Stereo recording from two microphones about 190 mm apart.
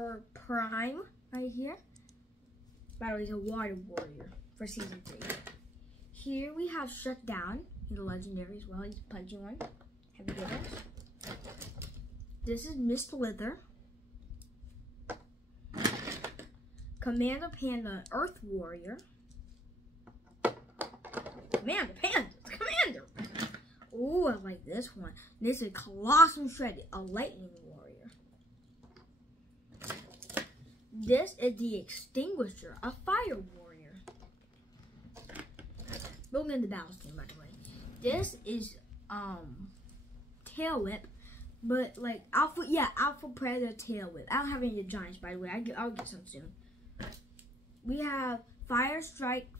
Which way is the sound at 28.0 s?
10° left (ahead or behind).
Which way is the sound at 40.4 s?
10° left (ahead or behind).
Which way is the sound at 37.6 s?
10° left (ahead or behind).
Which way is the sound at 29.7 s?
10° right (ahead or behind).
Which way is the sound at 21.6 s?
10° left (ahead or behind).